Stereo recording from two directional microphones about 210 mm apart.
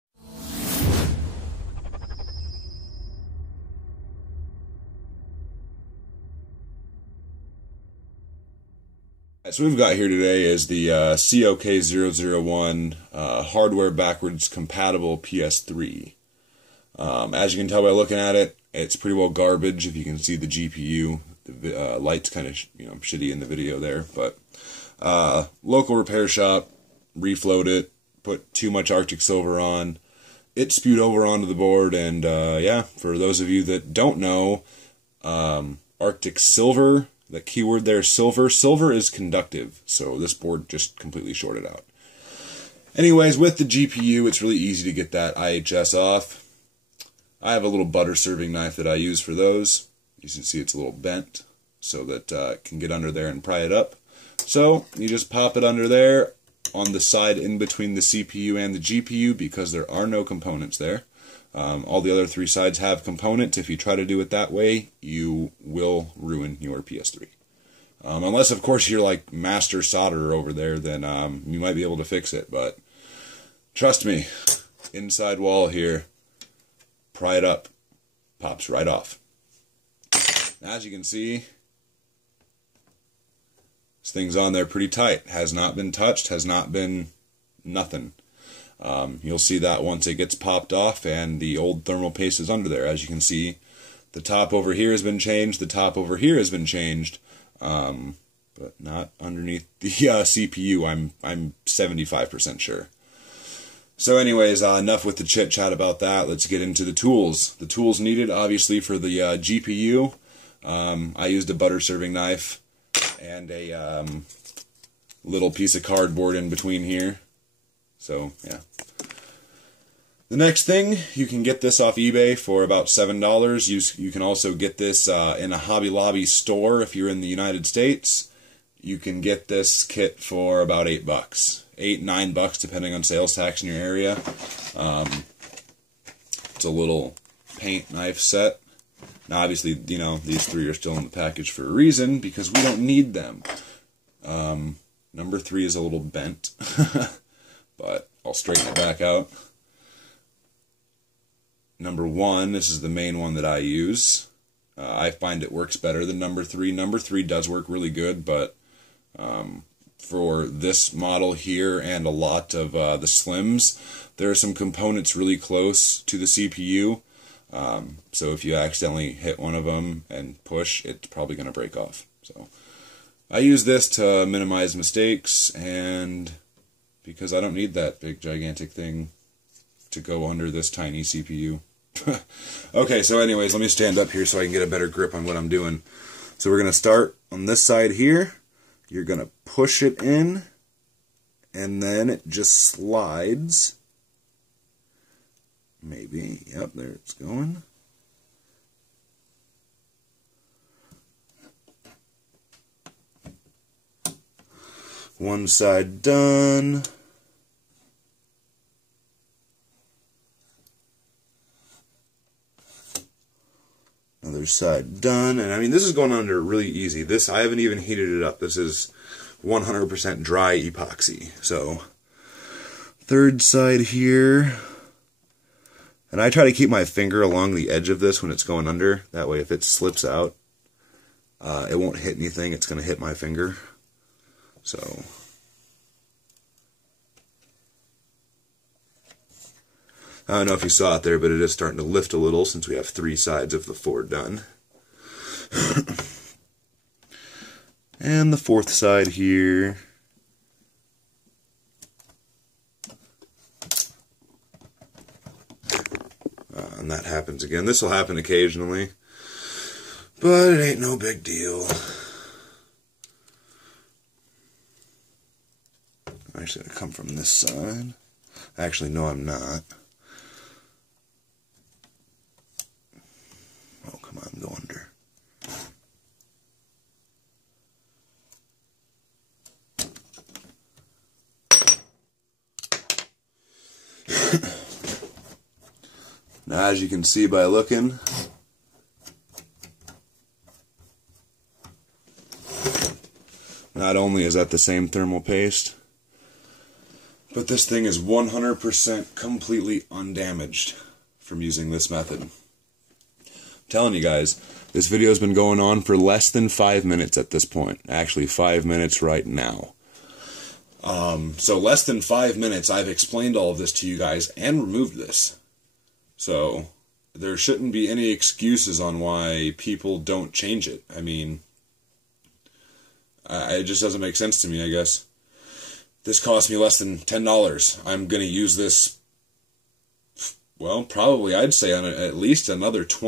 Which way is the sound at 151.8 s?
40° right (ahead or behind).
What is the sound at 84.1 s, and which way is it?
Speech, 40° right (ahead or behind).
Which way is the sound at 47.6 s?
40° right (ahead or behind).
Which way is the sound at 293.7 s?
40° right (ahead or behind).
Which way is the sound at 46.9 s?
40° right (ahead or behind).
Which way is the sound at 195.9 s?
15° right (ahead or behind).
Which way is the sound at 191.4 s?
15° right (ahead or behind).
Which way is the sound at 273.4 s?
Centre (ahead or behind).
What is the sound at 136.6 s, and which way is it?
Speech, 35° right (ahead or behind).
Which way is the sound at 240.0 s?
5° right (ahead or behind).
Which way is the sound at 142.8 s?
40° right (ahead or behind).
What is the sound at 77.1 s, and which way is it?
Speech, 40° right (ahead or behind).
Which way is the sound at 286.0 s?
20° right (ahead or behind).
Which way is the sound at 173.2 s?
40° right (ahead or behind).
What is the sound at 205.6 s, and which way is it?
Speech, 15° right (ahead or behind).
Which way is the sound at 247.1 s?
Centre (ahead or behind).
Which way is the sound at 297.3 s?
35° right (ahead or behind).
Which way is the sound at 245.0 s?
Centre (ahead or behind).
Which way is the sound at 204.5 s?
10° right (ahead or behind).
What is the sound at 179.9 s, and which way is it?
Speech, 40° right (ahead or behind).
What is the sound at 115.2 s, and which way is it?
Speech, 40° right (ahead or behind).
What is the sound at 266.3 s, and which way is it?
Speech, centre (ahead or behind).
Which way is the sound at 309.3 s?
40° right (ahead or behind).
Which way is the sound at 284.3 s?
10° right (ahead or behind).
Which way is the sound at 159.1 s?
40° right (ahead or behind).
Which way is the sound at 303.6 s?
35° right (ahead or behind).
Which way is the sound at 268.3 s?
Centre (ahead or behind).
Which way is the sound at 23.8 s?
35° right (ahead or behind).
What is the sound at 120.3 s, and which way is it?
Speech, 40° right (ahead or behind).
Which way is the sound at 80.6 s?
40° right (ahead or behind).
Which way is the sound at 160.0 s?
40° right (ahead or behind).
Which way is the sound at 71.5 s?
40° right (ahead or behind).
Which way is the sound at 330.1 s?
30° right (ahead or behind).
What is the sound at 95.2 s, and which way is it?
Speech, 35° right (ahead or behind).